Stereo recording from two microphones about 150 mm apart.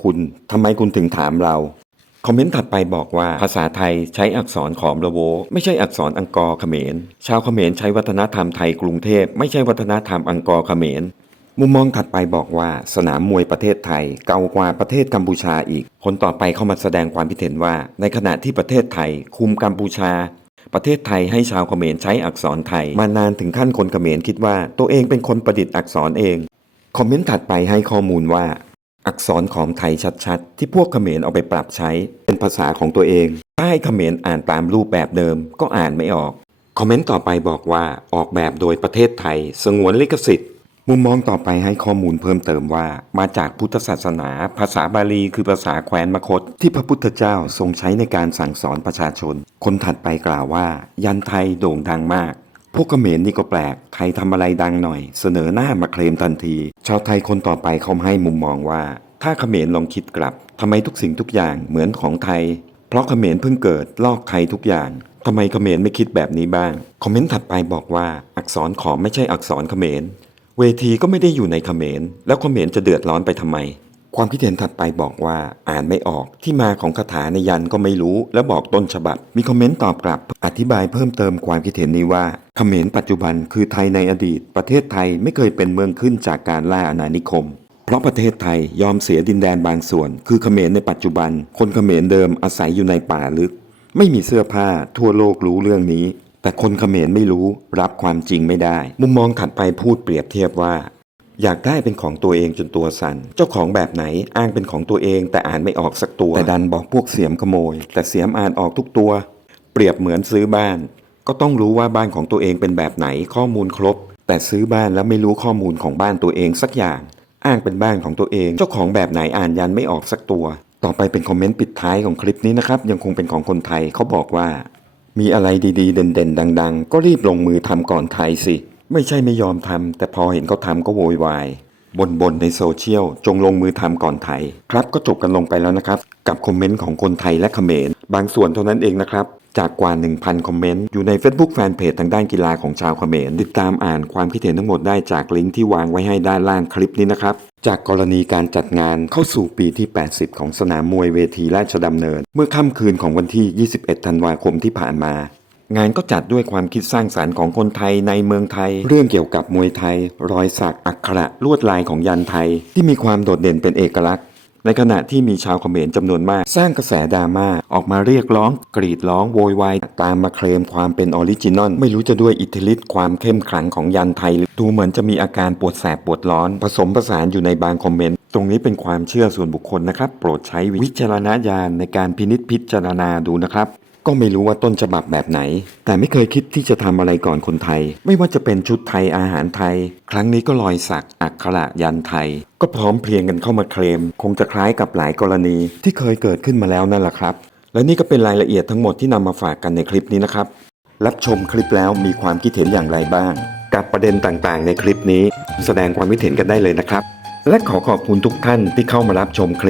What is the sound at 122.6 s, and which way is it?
Speech, 25° right (ahead or behind).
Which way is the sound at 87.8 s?
40° right (ahead or behind).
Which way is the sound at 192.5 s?
20° right (ahead or behind).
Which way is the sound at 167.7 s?
10° right (ahead or behind).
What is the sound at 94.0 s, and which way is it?
A man's voice, 30° right (ahead or behind).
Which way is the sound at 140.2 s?
20° right (ahead or behind).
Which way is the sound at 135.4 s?
25° right (ahead or behind).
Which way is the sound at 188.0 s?
25° right (ahead or behind).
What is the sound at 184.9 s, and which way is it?
Speech, 30° right (ahead or behind).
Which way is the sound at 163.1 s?
35° right (ahead or behind).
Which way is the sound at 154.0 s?
25° right (ahead or behind).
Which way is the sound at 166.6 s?
30° right (ahead or behind).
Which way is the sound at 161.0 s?
15° right (ahead or behind).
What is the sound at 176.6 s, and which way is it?
Speech, 25° right (ahead or behind).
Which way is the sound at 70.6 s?
20° right (ahead or behind).